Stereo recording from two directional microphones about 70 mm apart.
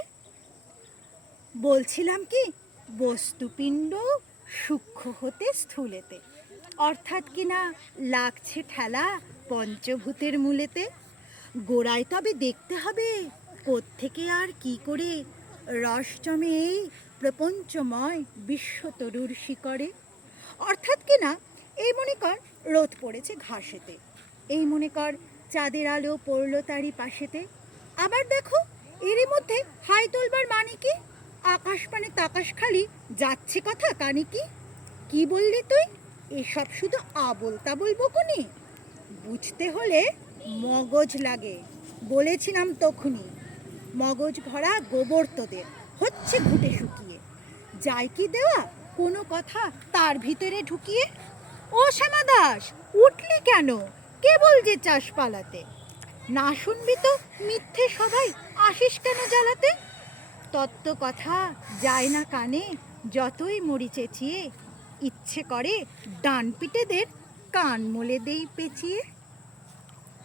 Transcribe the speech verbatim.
বলছিলাম কি, বস্তুপিণ্ড সূক্ষ্ম হতে স্থূলেতে, অর্থাৎ কিনা লাগছে ঠেলা পঞ্চভূতের মূলেতে। গোড়ায় তবে দেখতে হবে কোত্থেকে আর কি করে রস জমে এই প্রপঞ্চময় বিশ্বতরুর শিকড়ে। অর্থাৎ কিনা এই মনে কর রোদ পড়েছে ঘাসেতে, এই মনে কর চাঁদের আলো পড়লো তারই পাশেতে। আবার দেখো এরই মধ্যে হাই তোলবার মানে কি, আকাশ মানে তাকাশ খালি যাচ্ছে কথা কানে কি। কি বললি তুই? এসব শুধু আবল তাবল বকুনি, বুঝতে হলে মগজ লাগে। বলেছিলাম তখনই, মগজ ভরা গোবর তোদের হচ্ছে ঘুটে শুকিয়ে। যাই কি দেওয়া কোনো কথা তার ভিতরে ঢুকিয়ে। ও শ্যামা দাস, উঠলি কেন? কেবল যে চাষ পালাতে, না শুনবি তো মিথ্যে সবাই আসিস কেন জ্বালাতে। তত্ত্ব কথা যায় না কানে, যতই মরি চেঁচিয়ে, ইচ্ছে করে ডান পিটেদের কান মোলে দেই পেঁচিয়ে।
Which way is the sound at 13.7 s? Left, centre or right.
Left.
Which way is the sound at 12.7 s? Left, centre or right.
Left.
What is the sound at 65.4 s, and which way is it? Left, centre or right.
Speech, centre.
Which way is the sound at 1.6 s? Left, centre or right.
Left.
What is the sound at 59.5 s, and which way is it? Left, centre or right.
Speech, centre.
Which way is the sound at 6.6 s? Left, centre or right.
Left.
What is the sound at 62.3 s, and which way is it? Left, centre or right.
Speech, left.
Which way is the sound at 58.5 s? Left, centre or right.
Left.